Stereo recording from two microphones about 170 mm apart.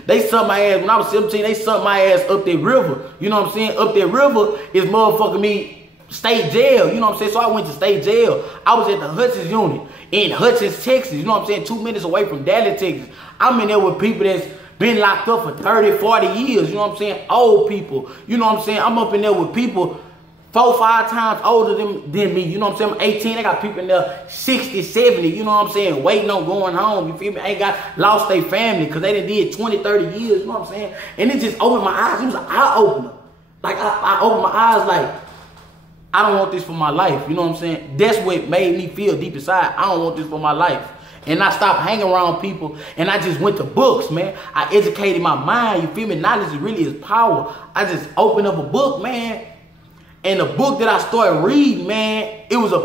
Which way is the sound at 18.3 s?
5° right (ahead or behind).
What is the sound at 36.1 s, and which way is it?
Speech, 5° right (ahead or behind).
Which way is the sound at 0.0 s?
Centre (ahead or behind).